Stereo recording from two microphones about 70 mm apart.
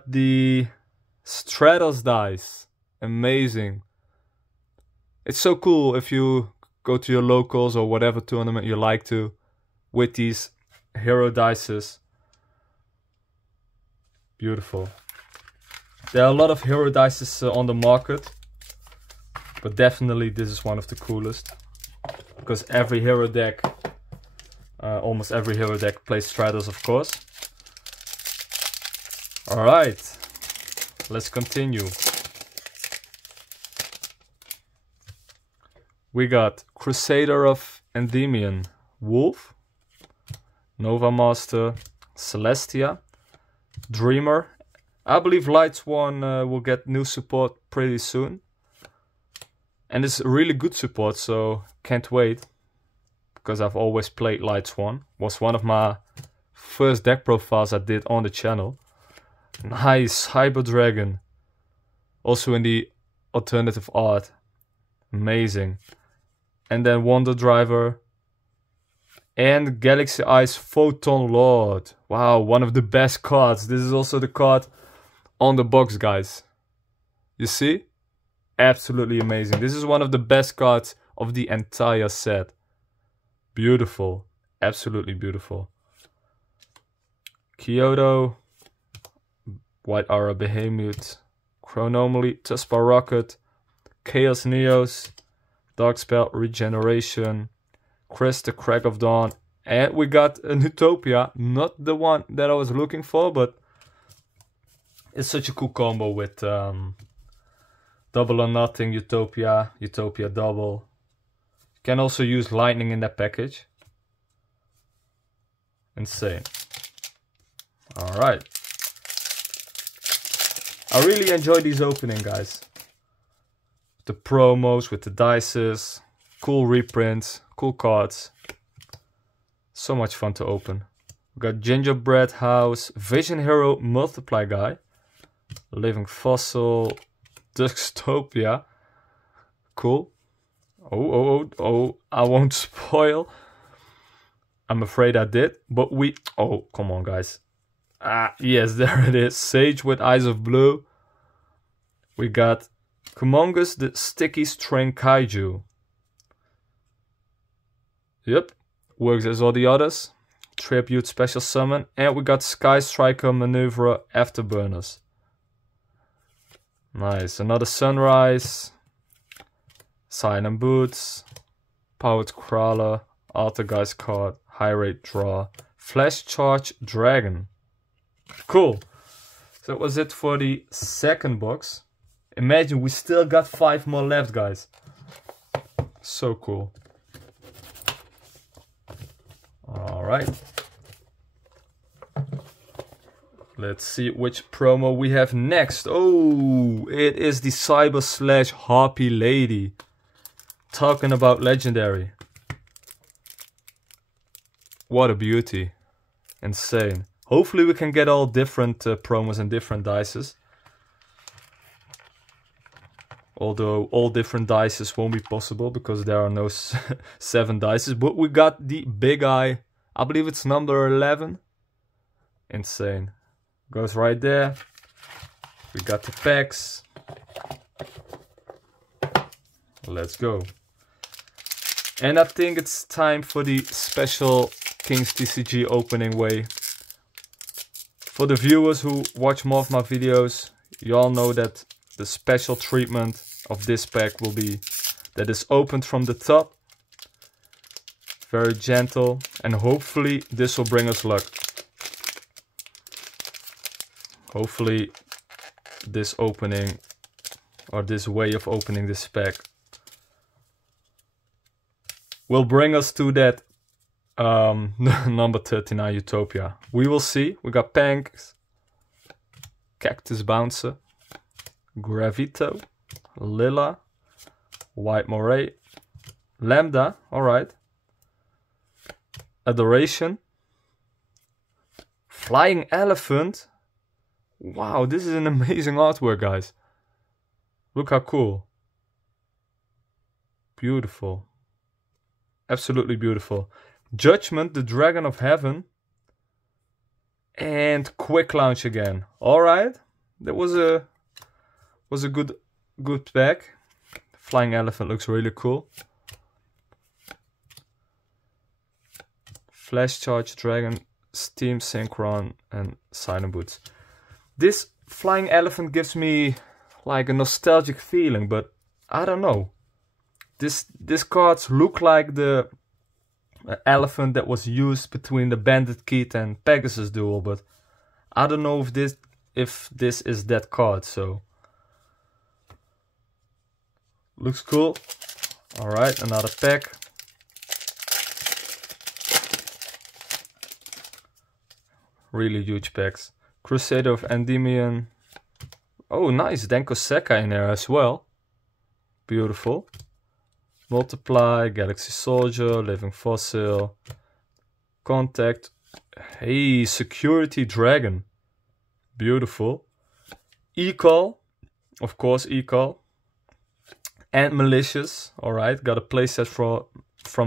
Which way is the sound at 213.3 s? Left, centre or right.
Centre.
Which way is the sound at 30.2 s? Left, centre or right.
Right.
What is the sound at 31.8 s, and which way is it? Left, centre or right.
Crumpling, right.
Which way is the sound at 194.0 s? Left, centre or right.
Centre.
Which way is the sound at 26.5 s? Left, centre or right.
Centre.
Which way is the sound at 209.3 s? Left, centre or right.
Centre.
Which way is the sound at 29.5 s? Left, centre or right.
Centre.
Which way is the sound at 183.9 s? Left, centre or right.
Centre.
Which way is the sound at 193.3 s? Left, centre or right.
Centre.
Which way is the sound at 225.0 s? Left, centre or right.
Centre.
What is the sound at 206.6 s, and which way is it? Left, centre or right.
Typing, centre.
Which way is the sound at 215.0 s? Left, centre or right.
Right.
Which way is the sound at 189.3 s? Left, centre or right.
Centre.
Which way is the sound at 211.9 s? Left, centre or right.
Right.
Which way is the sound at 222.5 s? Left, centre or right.
Centre.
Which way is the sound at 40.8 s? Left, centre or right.
Centre.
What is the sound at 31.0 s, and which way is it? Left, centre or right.
Speech, centre.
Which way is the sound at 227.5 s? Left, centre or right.
Centre.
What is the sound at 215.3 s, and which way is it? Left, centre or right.
Speech, right.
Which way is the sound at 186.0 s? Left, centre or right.
Centre.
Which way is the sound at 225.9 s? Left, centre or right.
Centre.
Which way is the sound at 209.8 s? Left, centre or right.
Centre.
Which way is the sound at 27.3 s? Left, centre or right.
Centre.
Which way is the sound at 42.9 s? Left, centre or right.
Right.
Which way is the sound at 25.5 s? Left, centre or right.
Centre.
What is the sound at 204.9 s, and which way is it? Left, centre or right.
Speech, centre.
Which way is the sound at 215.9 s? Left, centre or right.
Right.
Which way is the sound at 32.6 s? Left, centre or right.
Right.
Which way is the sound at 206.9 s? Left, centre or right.
Centre.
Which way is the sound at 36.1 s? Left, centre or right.
Centre.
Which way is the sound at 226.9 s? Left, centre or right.
Centre.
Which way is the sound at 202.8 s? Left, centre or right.
Centre.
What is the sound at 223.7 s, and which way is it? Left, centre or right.
Speech, left.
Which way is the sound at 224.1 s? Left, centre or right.
Left.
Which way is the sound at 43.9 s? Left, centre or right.
Centre.